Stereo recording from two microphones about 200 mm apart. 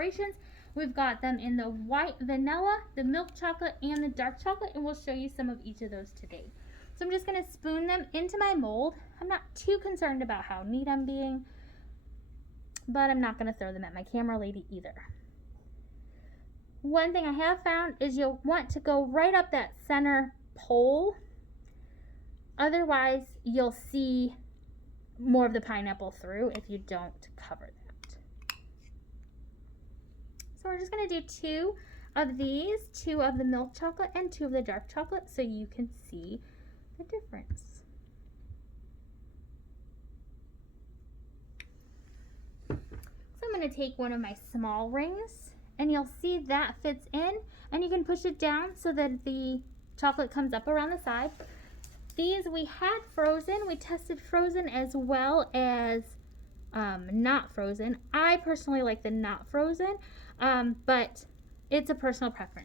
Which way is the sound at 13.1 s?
55° left (ahead or behind).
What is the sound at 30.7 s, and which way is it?
A woman's voice, 50° left (ahead or behind).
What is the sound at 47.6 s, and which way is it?
A woman's voice, 55° left (ahead or behind).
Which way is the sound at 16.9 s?
65° left (ahead or behind).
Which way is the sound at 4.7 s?
50° left (ahead or behind).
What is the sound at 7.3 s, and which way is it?
Speech, 45° left (ahead or behind).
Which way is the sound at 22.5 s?
60° left (ahead or behind).